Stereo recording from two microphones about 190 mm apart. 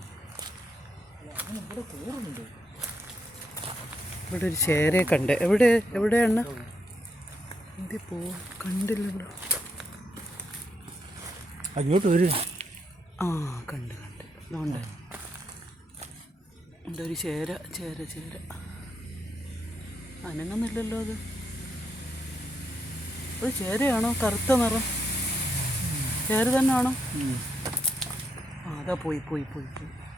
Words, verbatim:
ഇവിടെ ഒരു ചേരയെ കണ്ട്. എവിടെ എവിടെയാണ് എന്തി പോ കണ്ടില്ലല്ലോ. അങ്ങോട്ട് വരും. ആ കണ്ട് കണ്ട് അതുകൊണ്ട് എന്തൊരു ചേര ചേര ചേര അനങ്ങുന്നില്ലല്ലോ. അത് ഒരു ചേരയാണോ? കറുത്ത നിറം ചേര തന്നെ ആണോ? ആ അതാ പോയി പോയി പോയി പോയി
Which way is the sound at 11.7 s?
35° right (ahead or behind).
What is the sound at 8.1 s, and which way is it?
Speech, centre (ahead or behind).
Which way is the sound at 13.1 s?
15° left (ahead or behind).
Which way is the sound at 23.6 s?
10° left (ahead or behind).